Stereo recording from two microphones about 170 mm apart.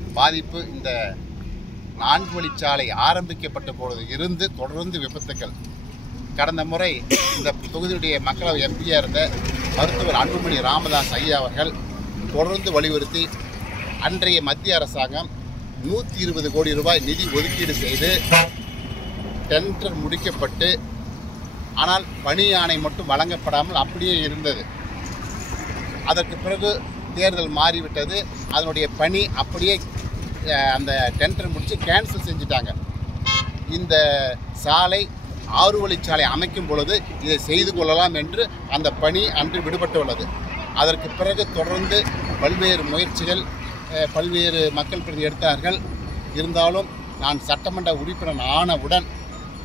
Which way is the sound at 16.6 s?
Centre (ahead or behind).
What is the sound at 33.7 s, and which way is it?
Speech, centre (ahead or behind).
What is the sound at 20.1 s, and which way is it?
Speech, centre (ahead or behind).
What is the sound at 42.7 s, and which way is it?
Speech, 5° right (ahead or behind).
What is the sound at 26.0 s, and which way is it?
Speech, 5° right (ahead or behind).